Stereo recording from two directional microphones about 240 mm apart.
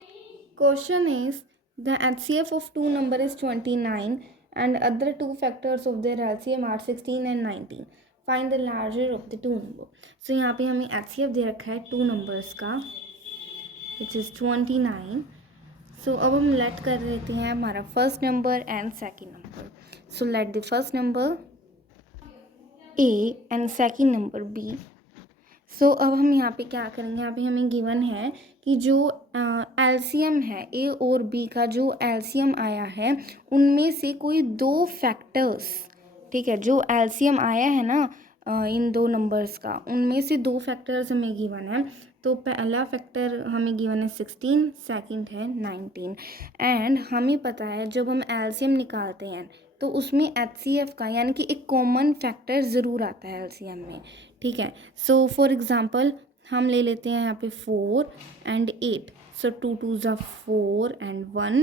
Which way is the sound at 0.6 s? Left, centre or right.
Right.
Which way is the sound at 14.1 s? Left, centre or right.
Right.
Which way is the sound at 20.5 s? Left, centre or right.
Right.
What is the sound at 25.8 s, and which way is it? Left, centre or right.
A woman's voice, right.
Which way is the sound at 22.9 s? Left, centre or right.
Right.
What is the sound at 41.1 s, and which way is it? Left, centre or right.
A woman's voice, right.